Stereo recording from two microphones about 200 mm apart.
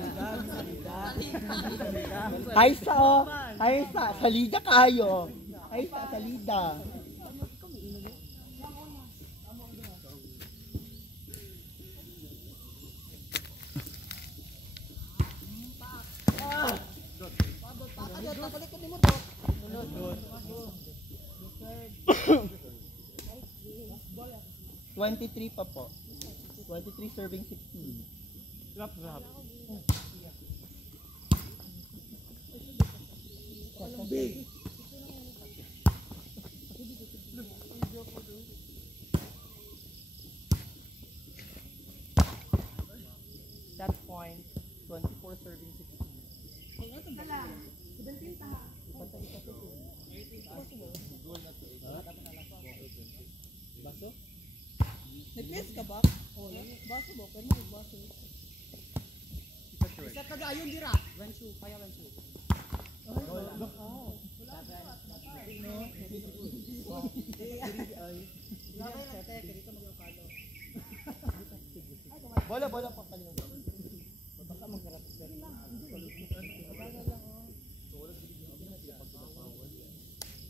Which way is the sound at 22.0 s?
35° left (ahead or behind).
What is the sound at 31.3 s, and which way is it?
Basketball bounce, 25° right (ahead or behind).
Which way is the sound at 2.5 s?
30° left (ahead or behind).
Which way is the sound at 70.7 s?
25° left (ahead or behind).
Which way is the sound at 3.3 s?
10° left (ahead or behind).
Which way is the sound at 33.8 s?
Centre (ahead or behind).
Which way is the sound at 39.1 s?
25° right (ahead or behind).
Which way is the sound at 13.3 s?
55° left (ahead or behind).